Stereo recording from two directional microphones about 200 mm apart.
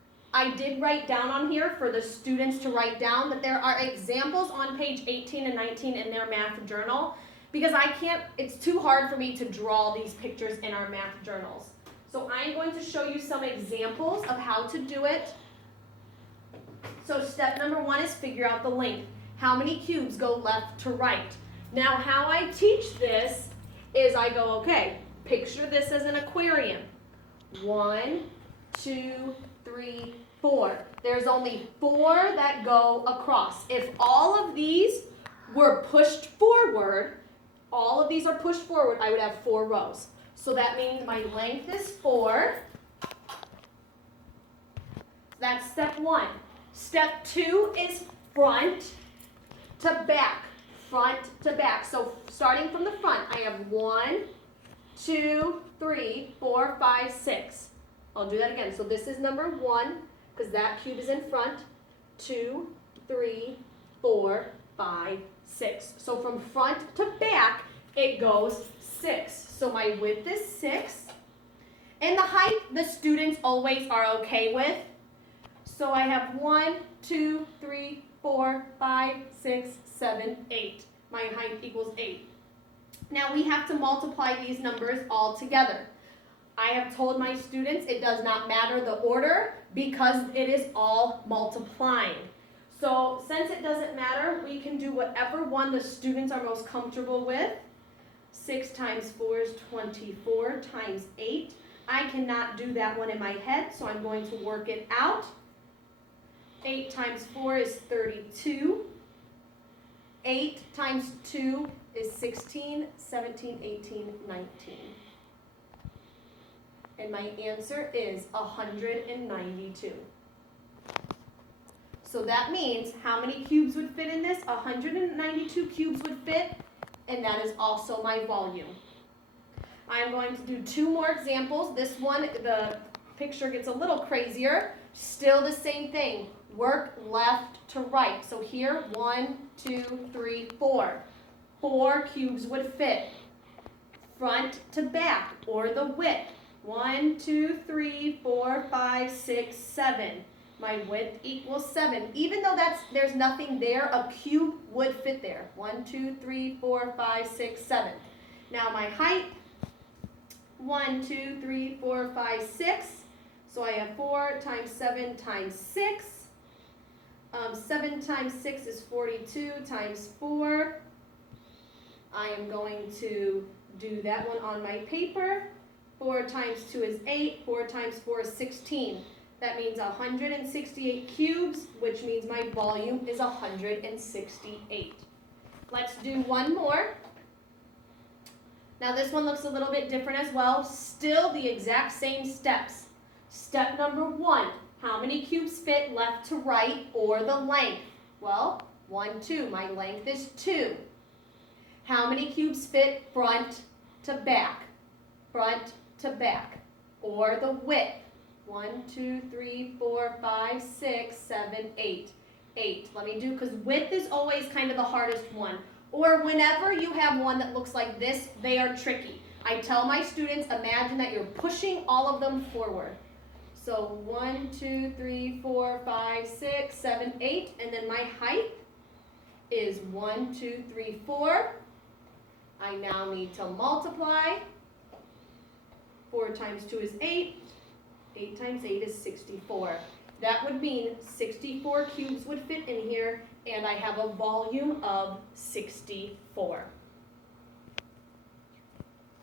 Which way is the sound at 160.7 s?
15° right (ahead or behind).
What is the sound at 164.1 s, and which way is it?
A woman's voice, 15° right (ahead or behind).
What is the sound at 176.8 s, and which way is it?
A woman's voice, 15° right (ahead or behind).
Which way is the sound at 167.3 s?
15° right (ahead or behind).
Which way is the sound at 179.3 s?
15° right (ahead or behind).